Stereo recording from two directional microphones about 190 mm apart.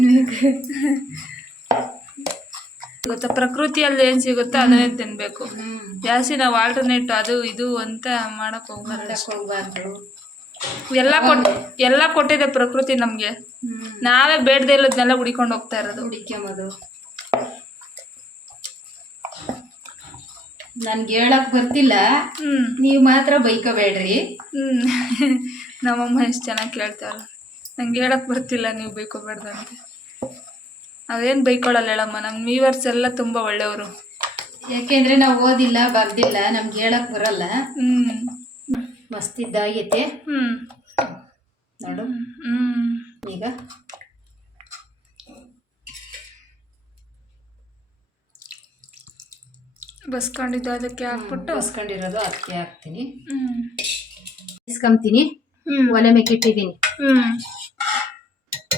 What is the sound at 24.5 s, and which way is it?
A woman's voice, centre (ahead or behind).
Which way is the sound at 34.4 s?
45° right (ahead or behind).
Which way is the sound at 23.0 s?
45° right (ahead or behind).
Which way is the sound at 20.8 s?
40° right (ahead or behind).